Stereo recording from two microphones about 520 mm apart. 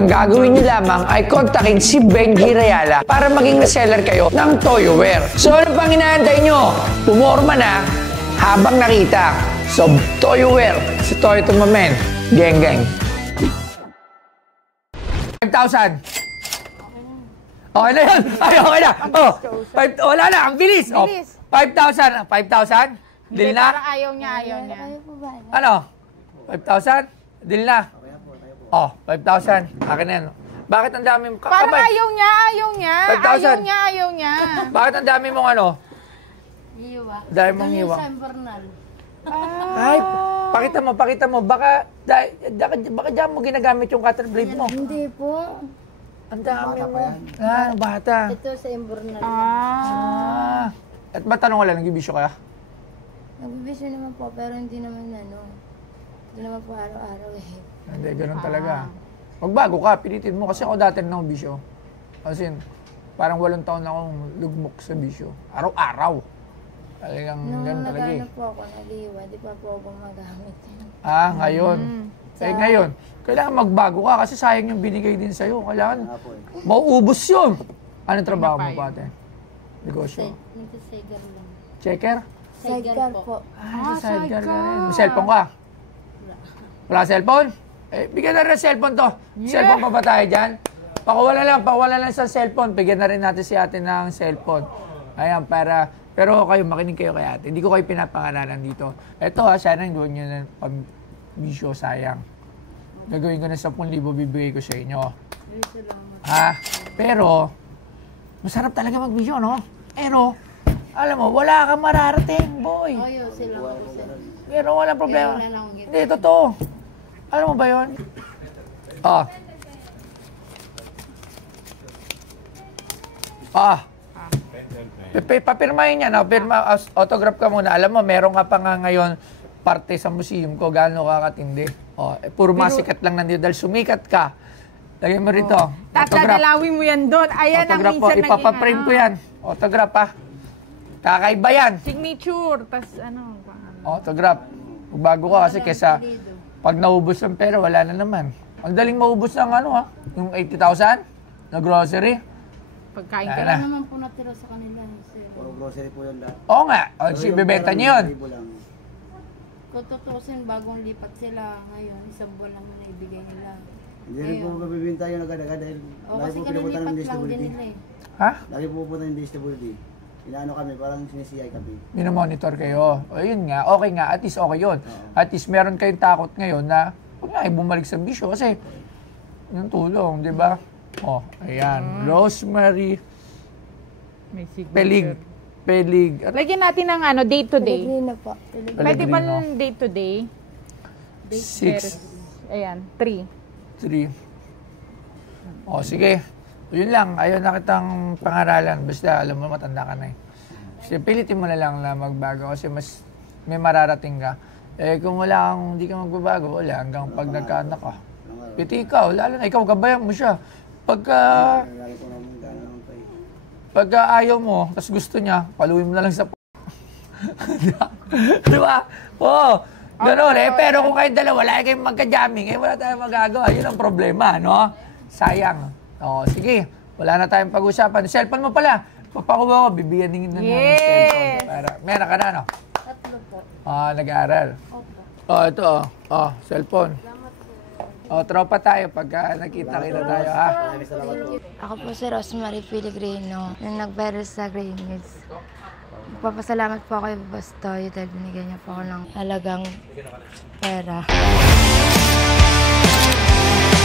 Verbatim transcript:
Ang gagawin nyo lamang ay kontakin si Benji Rayala para maging reseller kayo ng Toyoware. So ano pang inaantay nyo? Pumorma na habang nakita. So Toyoware, si Toyo Tumamen, geng geng. five thousand. Okay na yun. Ay, okay na. Oh, five, wala na. Ang bilis. Oh, five thousand. five thousand? Deal na? Parang ayaw niya, ayaw niya. Ano? five thousand? Deal na? Oh, five thousand. Akin na yan. Bakit ang dami mong kakabay? Parang ayaw niya, ayaw niya. five thousand. Ayaw niya, ayaw niya. Bakit ang dami mong ano? Hiwa. Dahil mong hiwa. Ay, pakita mo, pakita mo. Baka, dahil, baka dyan mo ginagamit yung cutter blade mo. Hindi po. Ang dami mo. Ah, bata. Ito sa Imbornal. Ah. At ba tanong ko lang, nagbibisyo kaya? Nagbibisyo naman po, pero hindi naman ano. Hindi naman po araw-araw eh. Hindi, ganun ah. talaga. Magbago ka, pilitin mo. Kasi ako dati na akong bisyo. Kasi parang walong taon na akong lugmok sa bisyo. Araw-araw. Talagang no, ganun talaga eh. Nung po ako, nag-iwa, di pa po ako magamit. Ah, ngayon. Mm. So, eh ngayon, kailangan magbago ka kasi sayang yung binigay din sa'yo. Kailangan mauubos yun. Anong trabaho mo pa ate? Negosyo? Nagsisegar lang. Checker? Sidecar po. Ah, sidecar ka rin. May cellphone ka? Wala cellphone? Eh, bigyan na rin cellphone to. Yeah. Cellphone pa ba tayo dyan? Pakawala lang, pakawala lang sa cellphone. Bigyan na rin natin si ate ng cellphone. Ayan, para... Pero kayo, makinig kayo kay ate. Hindi ko kayo pinapangalanan dito. Ito ha, sana yung doon nyo na pambisyo, sayang. Gagawin ko na ten libo, bibigay ko sa inyo. Ha? Pero, masarap talaga magbisyo, no? Pero, alam mo, wala kang mararating, boy. Ayaw sila ko sila. Pero walang problema. Hindi, totoo. Alam mo ba yun? Ah. Ah. Papirmahin yan. Papirma, autograph ka muna. Alam mo, meron ka pa nga ngayon parte sa museum ko. Gaano ka katindi. Oh, eh, puro masikat lang nandito. Dahil sumikat ka. Lagyan mo rito. Oh. Tatadalawin mo yan doon. Ayan autograph ang minsan naging... Ipapaprint ko yan. Autograph ha. Kakaiba yan. Signature. Tas ano. Autograph. Bago ka kasi kesa pag naubos ng pera, wala na naman. Ang daling maubos ng ano ha. Yung eighty thousand na grocery. Pagkain ka na naman po natira sa kanila. Puro grocery po yun lahat. Oo nga. O, si bibenta niyo yun. Kung tutusin, bagong lipat sila ngayon, isang buwan naman na ibigay nila. Hindi rin po mabibinta yun agad-agad dahil lagi po pinapunta ng D S W D. Ha? Lagi po pupunta ng D S W D. Inaano kami, parang sinisiyay kami. Minomonitor kayo. O yun nga, okay nga. At least okay yun. At least meron kayong takot ngayon na huwag nga bumalik sa bisyo kasi yung tulong, di ba? Oh, ayan. Hmm. Rosemary Pelig. Pelig. Lagyan natin ng ano, date to day. Pellegrino po. Pwede ba ng date to day? Six. Ayan, three. Three. Oh, sige. Yun lang. Ayaw na kitang pangaralan. Basta, alam mo, matanda ka na eh. Kasi pilitin mo na lang na magbago kasi mas may mararating ka. Eh, kung wala kang, hindi ka magbabago, wala. Hanggang pag nagkaanak ka. Piti ikaw. Lalo na, ikaw, gabayan mo siya. Pagka, pagka ayaw mo, tapos gusto niya, paluin mo na lang sa p***. Di ba? Oo. Gano'n eh. Pero kung kayong dalawa, wala kayong magka-jamming, eh wala tayong magagawa. Yun ang problema, no? Sayang. O, sige. Wala na tayong pag-usapan. Cellphone mo pala. Papakuha ko, bibigyan ng yes. cellphone. Para, meron ka na, no? Tatlo po. Ah, nag-aaral. Opo. O, ito, o. O, cellphone. O, tropa tayo pagka nakita-kita tayo, ha? Ako po si Rosemary Pellegrino, yung nag-viral sa Green Hills. Magpapasalamat po ako kay Boss Toyo dahil binigyan niya po ako ng halagang pera.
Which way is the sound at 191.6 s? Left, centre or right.
Left.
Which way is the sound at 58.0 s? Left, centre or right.
Left.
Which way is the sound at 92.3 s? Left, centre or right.
Left.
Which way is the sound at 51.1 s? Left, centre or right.
Left.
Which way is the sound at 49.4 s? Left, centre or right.
Right.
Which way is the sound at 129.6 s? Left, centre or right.
Left.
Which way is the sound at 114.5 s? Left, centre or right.
Left.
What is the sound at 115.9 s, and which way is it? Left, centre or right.
Speech, left.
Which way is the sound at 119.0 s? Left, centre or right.
Left.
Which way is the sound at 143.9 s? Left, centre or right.
Left.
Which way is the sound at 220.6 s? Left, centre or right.
Left.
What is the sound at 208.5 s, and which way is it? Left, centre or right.
A woman's voice, left.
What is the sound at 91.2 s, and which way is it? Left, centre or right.
A man's voice, left.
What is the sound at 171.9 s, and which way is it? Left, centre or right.
Speech, left.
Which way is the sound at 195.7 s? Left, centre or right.
Left.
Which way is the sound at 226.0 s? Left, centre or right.
Left.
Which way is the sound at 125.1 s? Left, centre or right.
Left.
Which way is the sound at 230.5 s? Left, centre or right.
Right.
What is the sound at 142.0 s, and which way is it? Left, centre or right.
Speech, right.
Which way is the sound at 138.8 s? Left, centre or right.
Left.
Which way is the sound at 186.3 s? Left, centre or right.
Centre.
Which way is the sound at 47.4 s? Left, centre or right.
Left.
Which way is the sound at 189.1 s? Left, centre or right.
Right.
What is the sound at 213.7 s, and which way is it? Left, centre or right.
A woman's voice, left.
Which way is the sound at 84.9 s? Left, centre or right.
Left.